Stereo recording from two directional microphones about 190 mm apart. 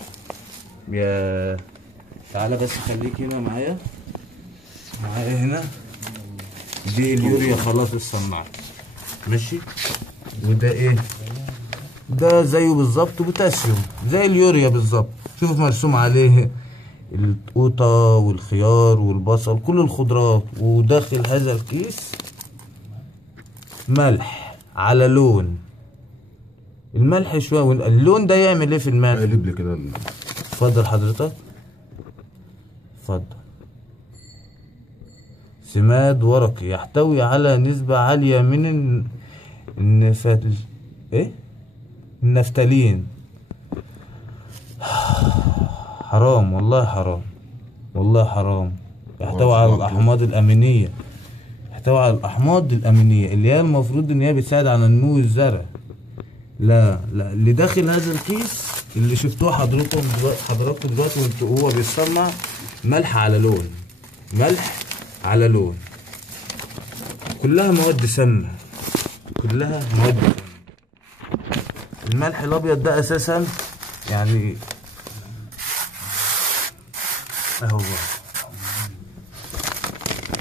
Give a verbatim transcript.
يا تعالى بس خليك هنا معايا معايا هنا. دي اليوريا خلاص الصناعة ماشي. وده ايه؟ ده زيه بالظبط بوتاسيوم زي اليوريا بالظبط. شوف مرسوم عليه القوطة والخيار والبصل كل الخضروات. وداخل هذا الكيس ملح على لون الملح شويه. اللون ده يعمل ايه في الملح؟ قلب لي كده. اتفضل حضرتك اتفضل. سماد ورقي يحتوي على نسبة عالية من النفل ايه؟ النفتالين. حرام والله حرام والله حرام. يحتوي على الأحماض الأمينية يحتوي على الأحماض الأمينية اللي هي المفروض إن هي بتساعد على نمو الزرع. لا لا اللي داخل هذا الكيس اللي شفتوه حضراتكم دلوقتي حضراتكم دلوقتي وانتوا هو بيصنع ملح على لون ملح على لون. كلها مواد سامة كلها مواد سامة. الملح الأبيض ده أساسا يعني اهو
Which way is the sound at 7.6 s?
35° left (ahead or behind).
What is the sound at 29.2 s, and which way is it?
A man's voice, 10° left (ahead or behind).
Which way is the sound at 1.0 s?
50° right (ahead or behind).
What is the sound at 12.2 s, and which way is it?
Speech, 15° left (ahead or behind).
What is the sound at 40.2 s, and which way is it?
A man's voice, 30° left (ahead or behind).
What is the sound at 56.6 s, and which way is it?
Speech, 30° left (ahead or behind).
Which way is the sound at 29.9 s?
25° left (ahead or behind).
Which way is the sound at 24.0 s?
30° left (ahead or behind).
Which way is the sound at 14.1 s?
25° left (ahead or behind).